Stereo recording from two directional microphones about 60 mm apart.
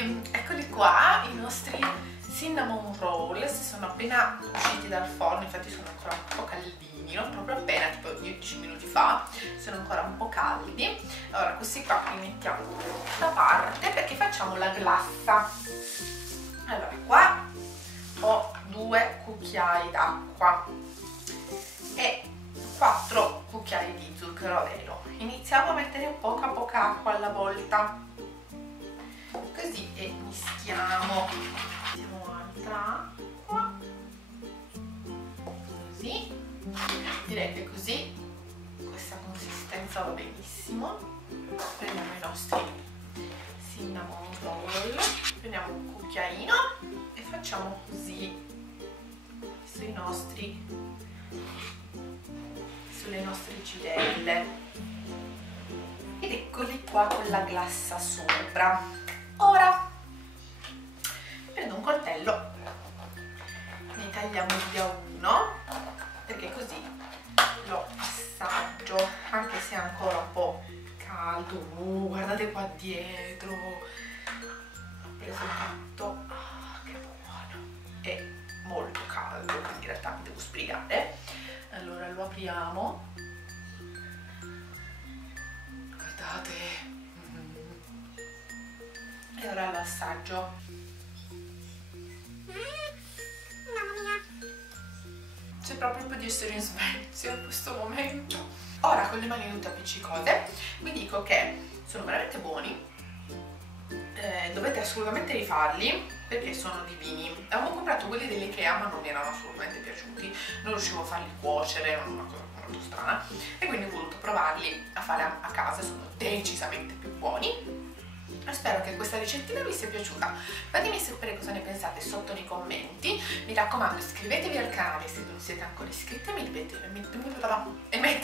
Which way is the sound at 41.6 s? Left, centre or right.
Centre.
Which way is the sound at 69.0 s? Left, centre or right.
Centre.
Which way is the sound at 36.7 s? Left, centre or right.
Centre.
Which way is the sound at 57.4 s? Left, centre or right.
Centre.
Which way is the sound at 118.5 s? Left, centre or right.
Centre.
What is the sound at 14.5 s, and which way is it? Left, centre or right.
Speech, centre.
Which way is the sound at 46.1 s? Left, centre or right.
Centre.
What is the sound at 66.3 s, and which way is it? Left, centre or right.
Music, centre.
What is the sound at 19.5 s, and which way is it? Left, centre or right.
Speech, centre.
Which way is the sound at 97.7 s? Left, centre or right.
Centre.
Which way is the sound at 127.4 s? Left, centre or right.
Centre.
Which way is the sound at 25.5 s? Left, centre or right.
Centre.